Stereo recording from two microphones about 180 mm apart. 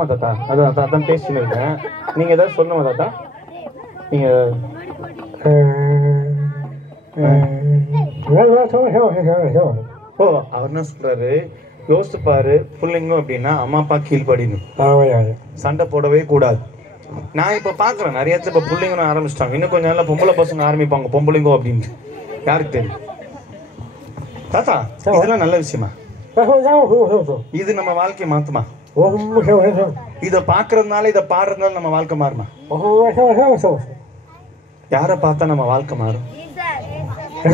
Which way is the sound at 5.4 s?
55° right (ahead or behind).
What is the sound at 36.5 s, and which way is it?
Music, 50° left (ahead or behind).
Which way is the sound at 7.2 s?
50° right (ahead or behind).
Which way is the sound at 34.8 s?
45° right (ahead or behind).